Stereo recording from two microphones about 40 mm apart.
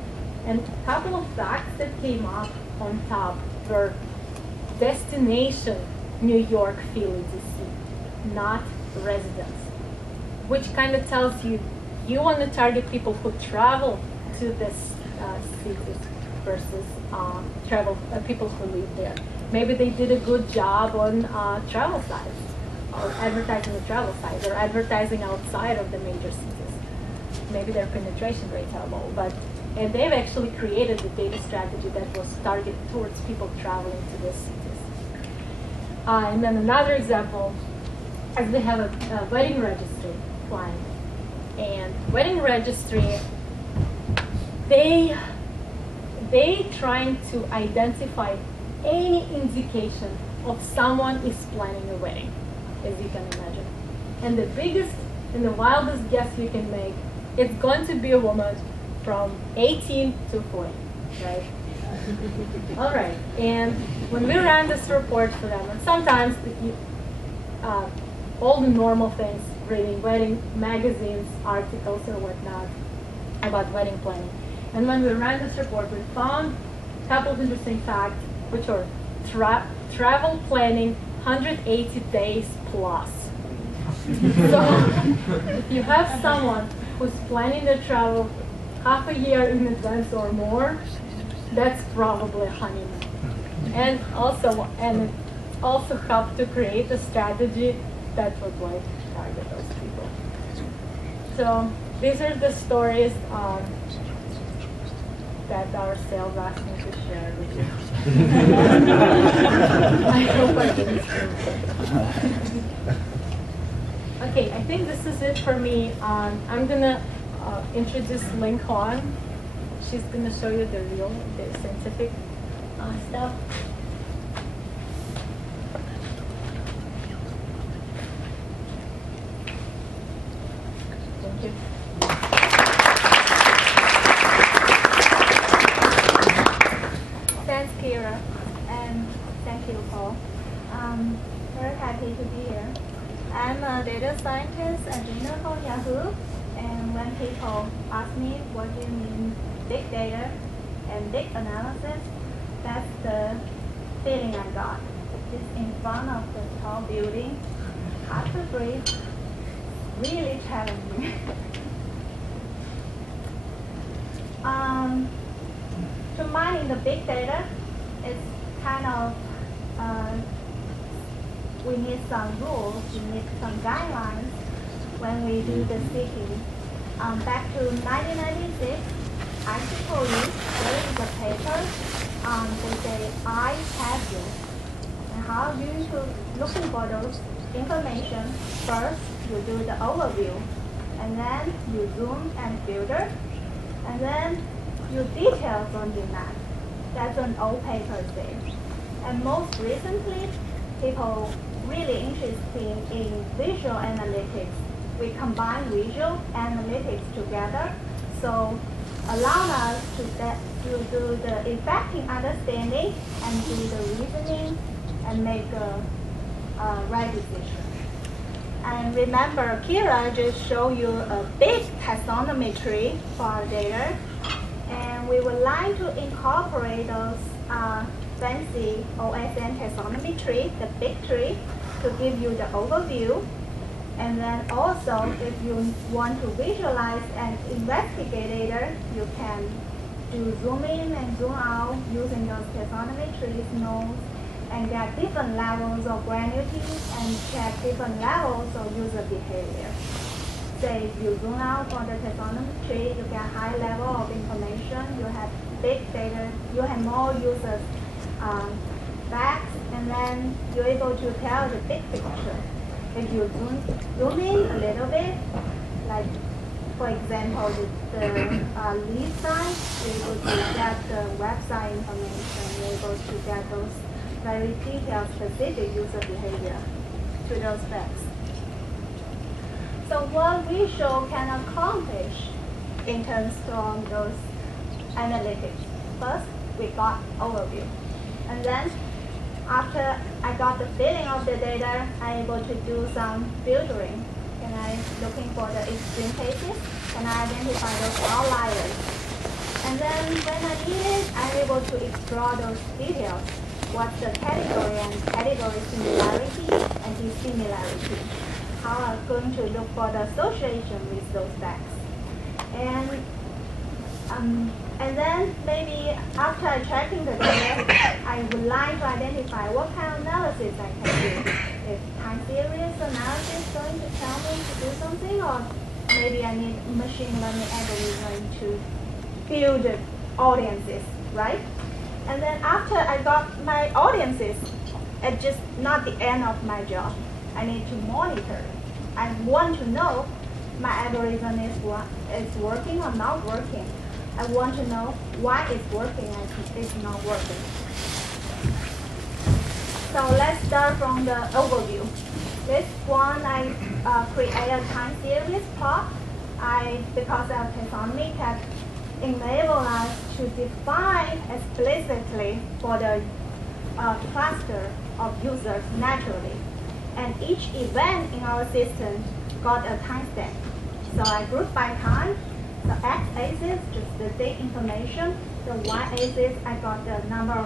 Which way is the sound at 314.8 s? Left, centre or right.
Left.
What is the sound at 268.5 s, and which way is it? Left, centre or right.
A woman's voice, left.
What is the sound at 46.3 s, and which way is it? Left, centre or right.
A woman's voice, left.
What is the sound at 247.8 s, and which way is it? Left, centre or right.
A woman's voice, left.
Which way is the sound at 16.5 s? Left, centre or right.
Left.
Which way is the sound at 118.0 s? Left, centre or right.
Left.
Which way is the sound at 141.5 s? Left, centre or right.
Left.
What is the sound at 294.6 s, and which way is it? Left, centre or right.
Speech, centre.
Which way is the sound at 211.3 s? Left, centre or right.
Left.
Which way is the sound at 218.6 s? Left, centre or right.
Left.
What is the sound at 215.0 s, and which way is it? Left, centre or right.
A woman's voice, left.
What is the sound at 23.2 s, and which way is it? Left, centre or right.
Speech, left.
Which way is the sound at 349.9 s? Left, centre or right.
Centre.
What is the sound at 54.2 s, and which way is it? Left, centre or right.
A woman's voice, left.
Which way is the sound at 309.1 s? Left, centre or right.
Left.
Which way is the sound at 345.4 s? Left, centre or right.
Left.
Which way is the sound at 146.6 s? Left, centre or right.
Left.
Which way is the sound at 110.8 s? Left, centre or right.
Centre.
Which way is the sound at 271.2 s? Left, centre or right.
Left.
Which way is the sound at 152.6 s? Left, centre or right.
Left.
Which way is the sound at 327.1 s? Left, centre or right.
Centre.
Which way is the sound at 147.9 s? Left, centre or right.
Left.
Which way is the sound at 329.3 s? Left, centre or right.
Left.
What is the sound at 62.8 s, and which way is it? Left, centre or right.
A woman's voice, left.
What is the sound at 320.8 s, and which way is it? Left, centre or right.
Speech, centre.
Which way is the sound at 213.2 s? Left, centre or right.
Centre.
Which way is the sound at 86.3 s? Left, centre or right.
Left.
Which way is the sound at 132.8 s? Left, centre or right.
Left.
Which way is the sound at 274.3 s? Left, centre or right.
Left.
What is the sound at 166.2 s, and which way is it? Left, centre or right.
A woman's voice, left.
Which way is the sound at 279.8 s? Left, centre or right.
Left.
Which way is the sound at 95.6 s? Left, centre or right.
Left.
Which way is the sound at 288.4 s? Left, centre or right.
Left.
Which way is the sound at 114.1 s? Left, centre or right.
Left.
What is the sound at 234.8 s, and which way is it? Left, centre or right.
A woman's voice, centre.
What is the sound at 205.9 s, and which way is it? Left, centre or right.
A woman's voice, left.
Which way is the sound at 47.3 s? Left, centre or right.
Left.